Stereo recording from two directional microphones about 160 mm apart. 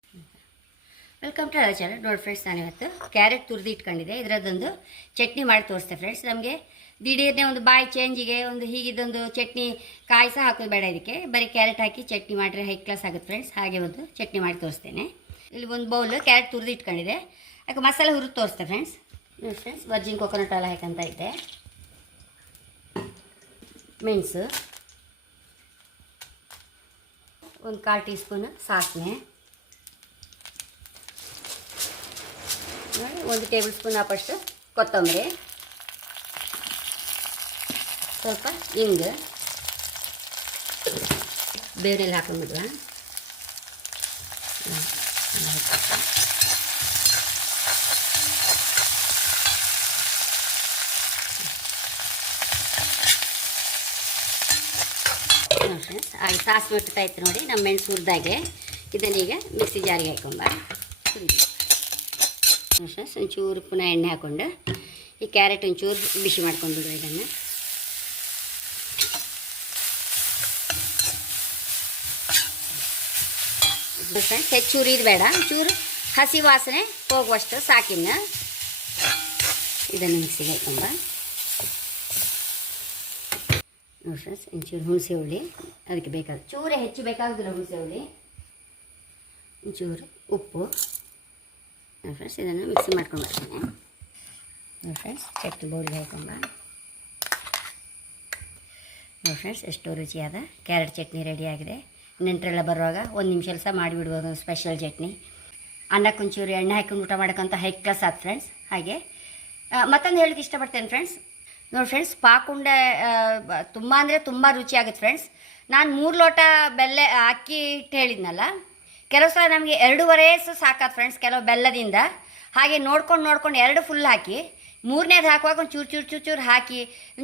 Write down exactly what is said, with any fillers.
Welcome to our channel. ನೋಡಿ friends, ನಾನು ಇವತ್ತು ಕ್ಯಾರೆಟ್ ತುರಿದು ಇಟ್ಕೊಂಡಿದ್ದೆ. ಇದರದ್ದೊಂದು ಚಟ್ನಿ ಮಾಡಿ ತೋರಿಸ್ತೆ ಫ್ರೆಂಡ್ಸ್. ನಮಗೆ ದಿಢೀರ್ನೇ ಒಂದು ಬಾಯಿ ಚೇಂಜಿಗೆ ಒಂದು ಹೀಗಿದ್ದೊಂದು ಚಟ್ನಿ ಕಾಯಿ ಸಹ ಹಾಕೋದು ಬೇಡ, ಇದಕ್ಕೆ ಬರೀ ಕ್ಯಾರೆಟ್ ಹಾಕಿ ಚಟ್ನಿ ಮಾಡಿದ್ರೆ ಹೈ ಕ್ಲಾಸ್ ಆಗುತ್ತೆ ಫ್ರೆಂಡ್ಸ್. ಹಾಗೆ ಒಂದು ಚಟ್ನಿ ಮಾಡಿ ತೋರಿಸ್ತೇನೆ. ಇಲ್ಲಿ ಒಂದು ಬೌಲ್ ಕ್ಯಾರೆಟ್ ತುರಿದು ಇಟ್ಕೊಂಡಿದೆ. ಅದಕ್ಕೆ ಮಸಾಲೆ ಹುರಿದು ತೋರಿಸ್ತೆ ಫ್ರೆಂಡ್ಸ್. ನೋಡಿ ಫ್ರೆಂಡ್ಸ್, ವರ್ಜಿನ್ ಕೊಕೊನಟ್ ಆಯಿಲ್ ಹಾಕಂತ ಇದ್ದೆ, ಮೆಣಸು, ಒಂದು ಕಾಲು ಟೀ ಸ್ಪೂನ್ ಸಾಸಿವೆ, ಒಂದು ಟೇಬಲ್ ಸ್ಪೂನ್ ಹಾಕಷ್ಟು ಕೊತ್ತಂಬರಿ, ಸ್ವಲ್ಪ ಇಂಗು, ಬೇರೆಲ್ಲ ಹಾಕೊಂಡ್ಬಿಡುವ. ಹಾಗೆ ಸಾಸಿವೆ ಇಡ್ತಾ ಇತ್ತು ನೋಡಿ, ನಮ್ಮ ಮೆಣಸು ಹುರಿದಾಗೆ ಇದನ್ನೀಗ ಮಿಕ್ಸಿ ಜಾರಿಗೆ ಹಾಕೊಂಬ. ಒಂಚೂರು ಪುನಃ ಎಣ್ಣೆ ಹಾಕ್ಕೊಂಡು ಈ ಕ್ಯಾರೆಟ್ ಒಂಚೂರು ಬಿಸಿ ಮಾಡ್ಕೊಂಡ್ಬಿಡುವ. ಇದನ್ನು ಫ್ರೆಂಡ್ಸ್, ಹೆಚ್ಚು ಉರಿದು ಬೇಡ, ಒಂಚೂರು ಹಸಿ ವಾಸನೆ ಹೋಗುವಷ್ಟು ಸಾಕಿನ್ನ ಇದನ್ನು ಮಿಕ್ಸಿಗೆ ಹಾಕೊಂಬ. ನೋಡಿ ಫ್ರೆಂಡ್ಸ್, ಒಂಚೂರು ಹುಣಸೆ ಹುಳಿ, ಅದಕ್ಕೆ ಬೇಕಾದ ಚೂರೇ ಹೆಚ್ಚು ಬೇಕಾಗೋದಿಲ್ಲ ಹುಣಸೆ ಹುಳಿ, ಒಂಚೂರು ಉಪ್ಪು. ನೋಡಿ ಫ್ರೆಂಡ್ಸ್, ಇದನ್ನು ಮಿಕ್ಸಿ ಮಾಡ್ಕೊಂಡು ಬರ್ತೀನಿ. ನೋಡಿ ಫ್ರೆಂಡ್ಸ್, ಚಟ್ನಿ ಬೌಲ್ಗೆ ಹಾಕೊಂಬ. ನೋಡಿ ಫ್ರೆಂಡ್ಸ್, ಎಷ್ಟೋ ರುಚಿಯಾದ ಕ್ಯಾರೆಟ್ ಚಟ್ನಿ ರೆಡಿಯಾಗಿದೆ. ನೆಂಟರೆಲ್ಲ ಬರುವಾಗ ಒಂದು ನಿಮಿಷ ಸಹ ಮಾಡಿಬಿಡ್ಬೋದು ಸ್ಪೆಷಲ್ ಚಟ್ನಿ. ಅನ್ನಕ್ಕೆ ಒಂಚೂರು ಎಣ್ಣೆ ಹಾಕೊಂಡು ಊಟ ಮಾಡೋಕ್ಕಂತ ಹೈ ಕ್ಲಾಸ್ ಆದ ಫ್ರೆಂಡ್ಸ್. ಹಾಗೆ ಮತ್ತೊಂದು ಹೇಳೋಕ್ಕೆ ಇಷ್ಟಪಡ್ತೇನೆ ಫ್ರೆಂಡ್ಸ್. ನೋಡಿ ಫ್ರೆಂಡ್ಸ್, ಪಾಕುಂಡೆ ತುಂಬ ಅಂದರೆ ತುಂಬ ರುಚಿಯಾಗುತ್ತೆ ಫ್ರೆಂಡ್ಸ್. ನಾನು ಮೂರು ಲೋಟ ಬೆಲ್ಲ ಅಕ್ಕಿ ಇಟ್ಟು ಹೇಳಿದ್ನಲ್ಲ, ಕೆಲವು ಸಲ ನಮಗೆ ಎರಡೂವರೆ ಸಹ ಸಾಕಾದ ಫ್ರೆಂಡ್ಸ್ ಕೆಲವು ಬೆಲ್ಲದಿಂದ. ಹಾಗೆ ನೋಡ್ಕೊಂಡು ನೋಡ್ಕೊಂಡು ಎರಡು ಫುಲ್ ಹಾಕಿ, ಮೂರನೇದು ಹಾಕುವಾಗ ಒಂದು ಚೂರು ಚೂರು ಚೂರು ಚೂರು ಹಾಕಿ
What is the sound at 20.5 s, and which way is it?
A woman's voice, 15° right (ahead or behind).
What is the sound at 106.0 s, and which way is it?
A woman's voice, 45° left (ahead or behind).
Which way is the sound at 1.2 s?
60° left (ahead or behind).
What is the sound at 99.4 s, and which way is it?
A woman's voice, 50° left (ahead or behind).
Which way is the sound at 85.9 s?
65° left (ahead or behind).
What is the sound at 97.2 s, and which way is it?
Crushing, 20° left (ahead or behind).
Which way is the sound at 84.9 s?
55° left (ahead or behind).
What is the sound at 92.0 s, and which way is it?
Speech, 60° left (ahead or behind).